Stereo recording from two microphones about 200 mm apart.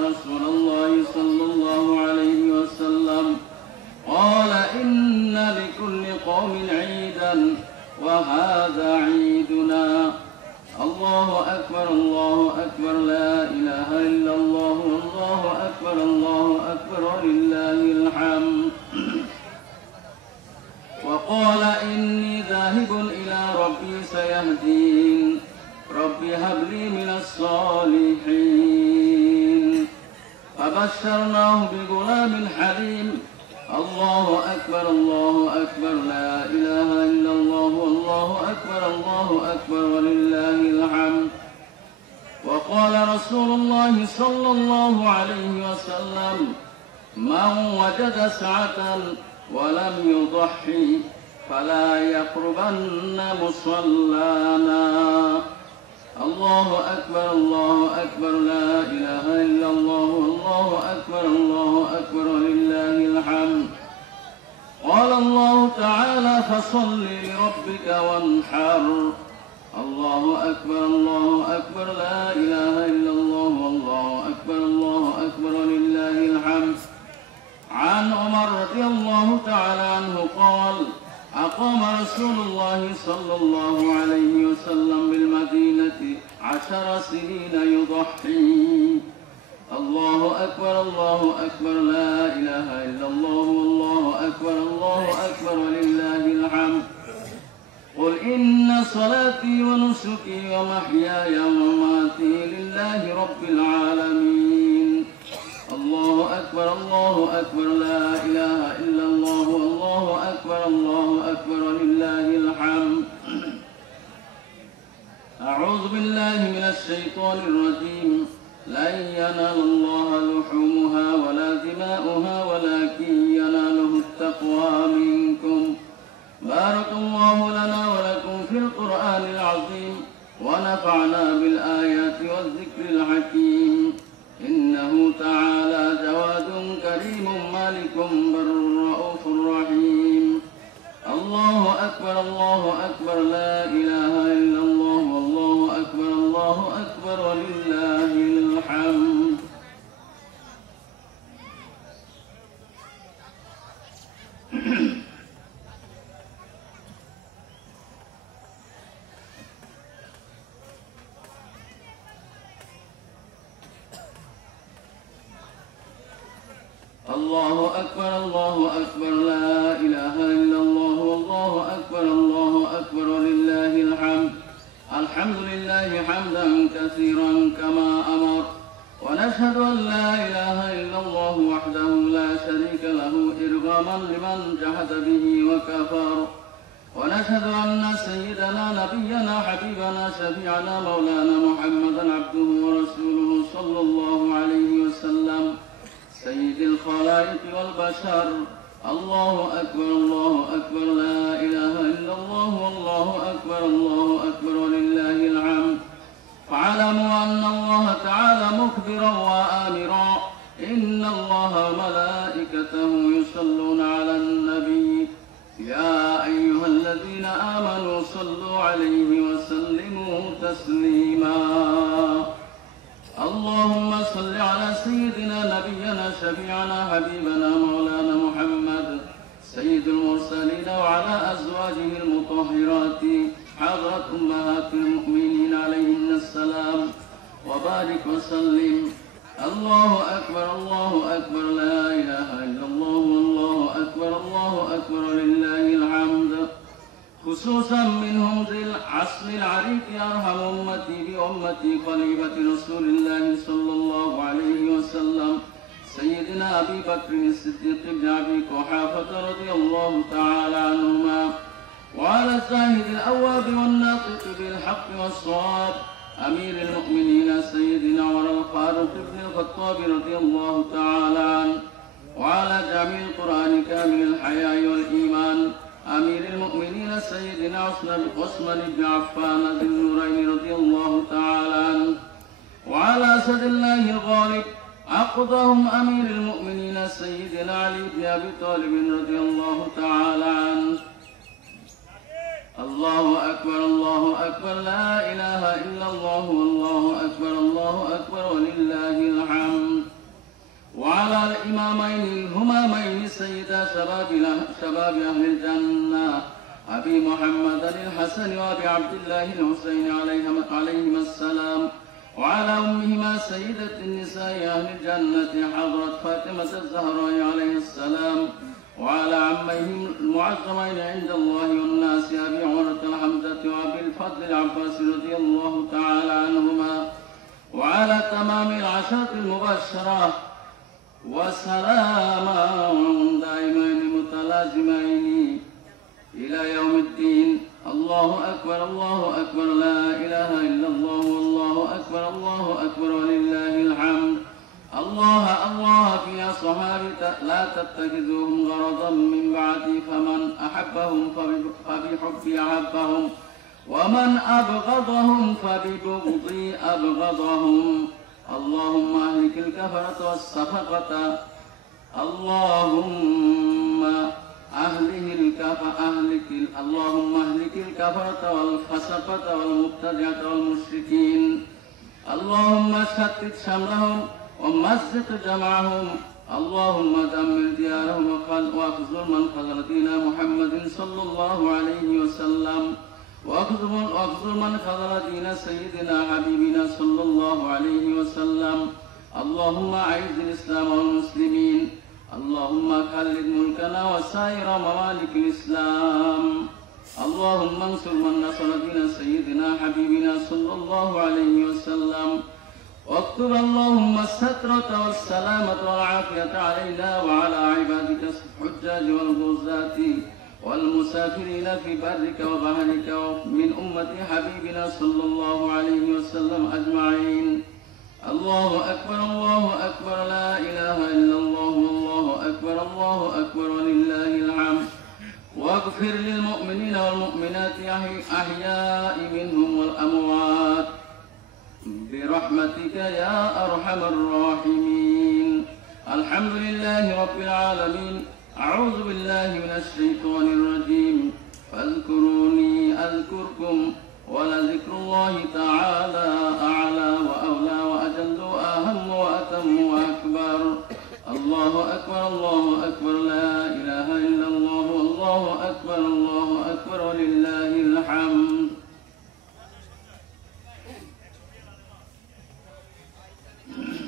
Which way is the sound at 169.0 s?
45° left (ahead or behind).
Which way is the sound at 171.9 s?
45° left (ahead or behind).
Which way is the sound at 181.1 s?
45° left (ahead or behind).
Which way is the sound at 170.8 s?
45° left (ahead or behind).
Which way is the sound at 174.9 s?
45° left (ahead or behind).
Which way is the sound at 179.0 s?
45° left (ahead or behind).